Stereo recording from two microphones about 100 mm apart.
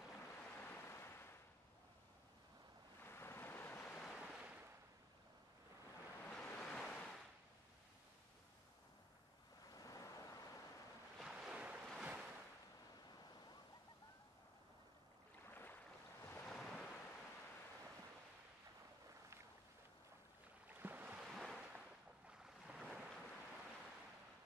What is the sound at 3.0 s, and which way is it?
Waves, 25° left (ahead or behind).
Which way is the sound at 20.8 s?
20° right (ahead or behind).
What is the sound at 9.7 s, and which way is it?
Waves, 35° left (ahead or behind).